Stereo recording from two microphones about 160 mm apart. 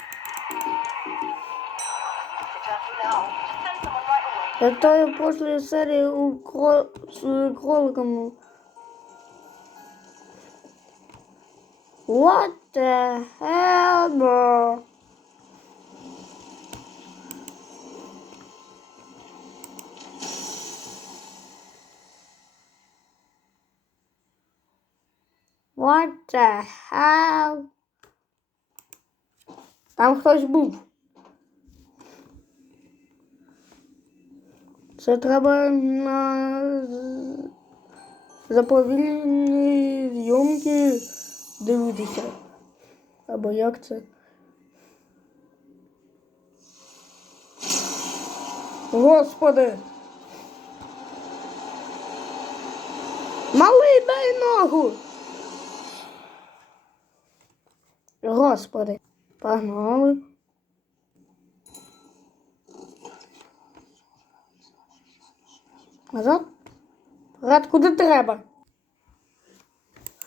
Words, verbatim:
Як тої прошлої серії у кро... з кроликом. What the hell, bro? What the hell? Там хтось був. Це треба на заповільні зйомки дивитися. Або як це? Господи! Малий, дай ногу! Господи! Погнали! Назад? Назад куди треба?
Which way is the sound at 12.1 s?
5° left (ahead or behind).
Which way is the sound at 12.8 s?
10° right (ahead or behind).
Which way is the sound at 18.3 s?
40° left (ahead or behind).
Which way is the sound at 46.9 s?
Centre (ahead or behind).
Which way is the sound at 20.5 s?
40° left (ahead or behind).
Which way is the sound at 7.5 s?
10° left (ahead or behind).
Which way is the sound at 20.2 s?
20° left (ahead or behind).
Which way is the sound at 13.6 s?
10° left (ahead or behind).